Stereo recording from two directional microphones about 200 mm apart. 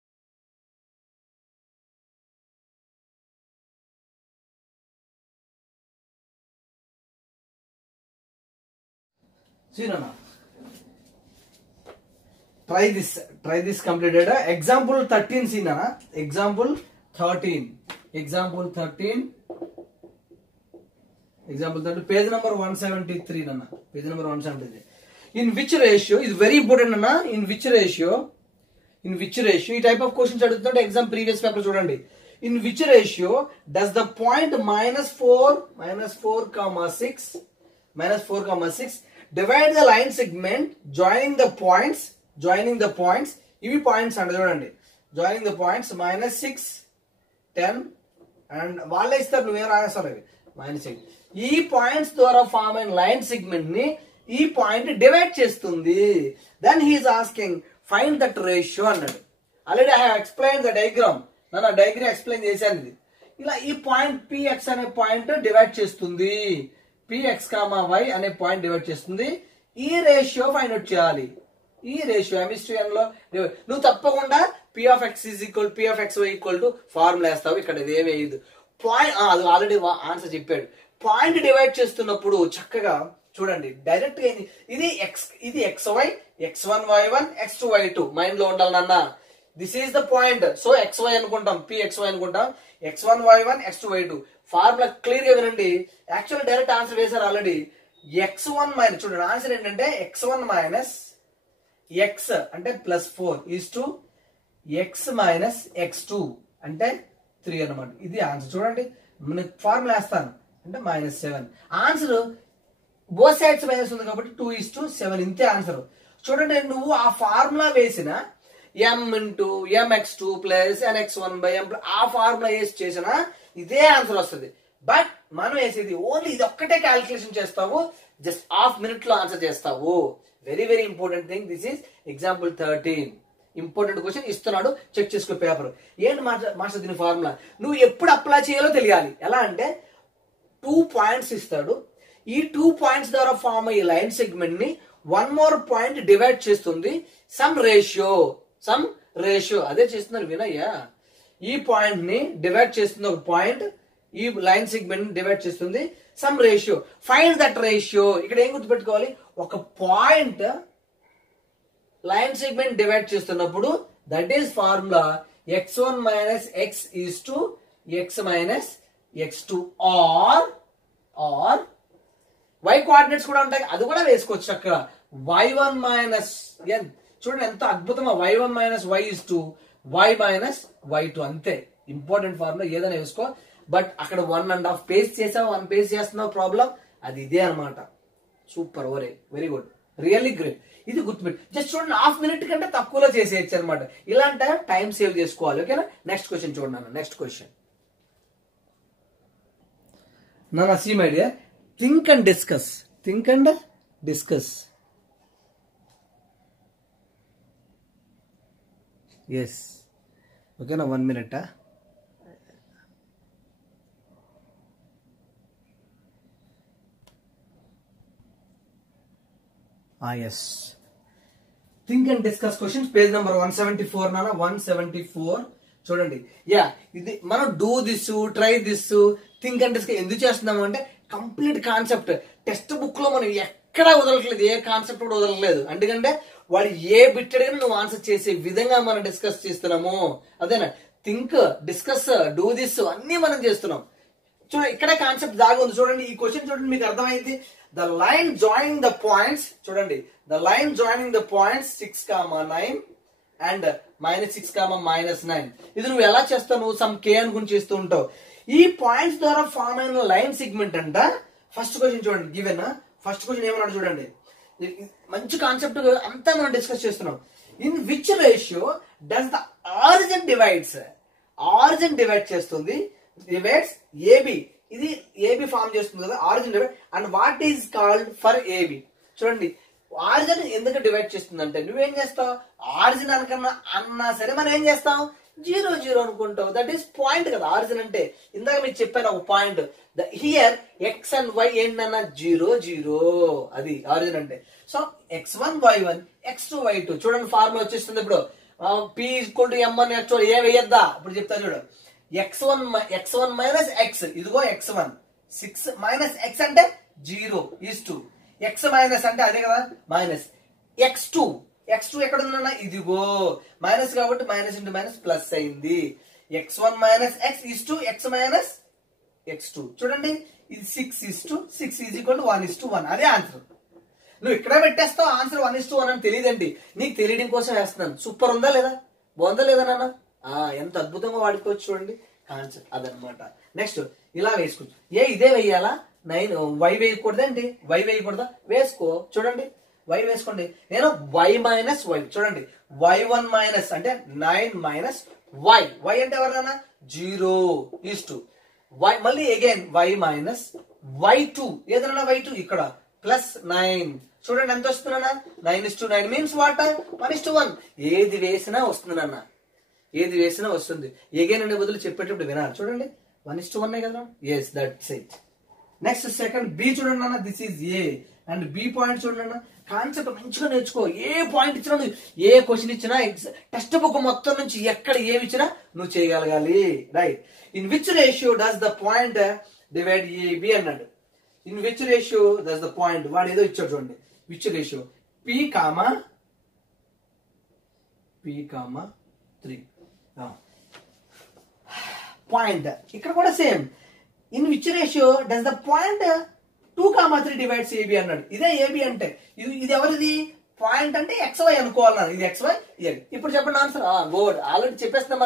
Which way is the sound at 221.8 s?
20° right (ahead or behind).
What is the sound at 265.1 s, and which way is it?
Speech, 5° right (ahead or behind).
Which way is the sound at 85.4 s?
5° right (ahead or behind).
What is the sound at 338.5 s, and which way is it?
Speech, 5° right (ahead or behind).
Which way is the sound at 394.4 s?
5° right (ahead or behind).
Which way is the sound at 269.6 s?
10° right (ahead or behind).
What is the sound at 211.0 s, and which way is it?
Speech, 5° right (ahead or behind).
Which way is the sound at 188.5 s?
5° right (ahead or behind).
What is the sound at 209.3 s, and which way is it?
A man's voice, 10° right (ahead or behind).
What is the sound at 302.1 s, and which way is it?
Speech, 10° right (ahead or behind).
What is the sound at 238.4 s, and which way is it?
Speech, centre (ahead or behind).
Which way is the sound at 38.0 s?
5° right (ahead or behind).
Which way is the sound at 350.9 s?
5° right (ahead or behind).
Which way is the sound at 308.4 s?
5° right (ahead or behind).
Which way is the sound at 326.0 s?
10° right (ahead or behind).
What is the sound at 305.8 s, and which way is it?
Speech, 10° right (ahead or behind).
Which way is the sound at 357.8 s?
10° right (ahead or behind).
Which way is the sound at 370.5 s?
10° right (ahead or behind).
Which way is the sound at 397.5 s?
10° right (ahead or behind).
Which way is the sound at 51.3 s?
5° right (ahead or behind).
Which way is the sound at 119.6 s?
5° right (ahead or behind).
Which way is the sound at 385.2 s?
10° right (ahead or behind).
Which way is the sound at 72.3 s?
10° left (ahead or behind).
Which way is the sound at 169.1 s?
5° left (ahead or behind).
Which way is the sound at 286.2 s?
5° right (ahead or behind).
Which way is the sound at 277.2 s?
5° right (ahead or behind).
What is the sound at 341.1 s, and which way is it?
Speech, 5° right (ahead or behind).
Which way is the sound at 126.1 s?
5° right (ahead or behind).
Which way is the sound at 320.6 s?
10° right (ahead or behind).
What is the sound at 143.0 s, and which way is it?
Speech, centre (ahead or behind).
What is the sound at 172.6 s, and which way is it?
Speech, 5° right (ahead or behind).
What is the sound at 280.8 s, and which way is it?
Speech, 10° right (ahead or behind).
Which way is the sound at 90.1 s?
5° right (ahead or behind).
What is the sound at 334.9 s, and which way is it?
Speech, 5° right (ahead or behind).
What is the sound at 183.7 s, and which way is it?
Speech, 10° right (ahead or behind).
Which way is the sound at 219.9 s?
10° right (ahead or behind).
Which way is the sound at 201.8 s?
25° right (ahead or behind).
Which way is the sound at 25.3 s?
5° right (ahead or behind).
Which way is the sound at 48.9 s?
5° right (ahead or behind).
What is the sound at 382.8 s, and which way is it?
Speech, 10° right (ahead or behind).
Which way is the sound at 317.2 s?
5° right (ahead or behind).